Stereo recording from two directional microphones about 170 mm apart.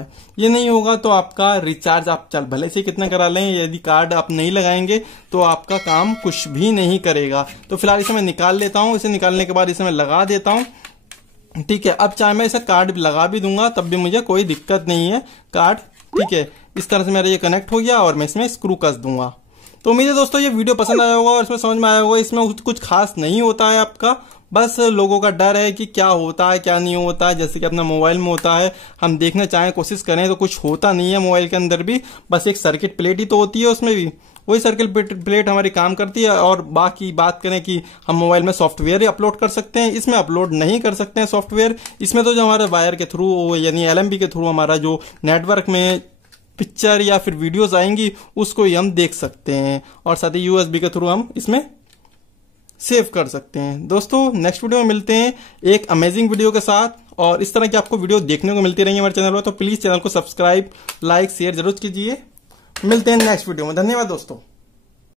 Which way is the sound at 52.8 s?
45° left (ahead or behind).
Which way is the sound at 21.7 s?
35° left (ahead or behind).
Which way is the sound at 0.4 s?
35° left (ahead or behind).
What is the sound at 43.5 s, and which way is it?
Speech, 35° left (ahead or behind).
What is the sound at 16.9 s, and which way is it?
Speech, 40° left (ahead or behind).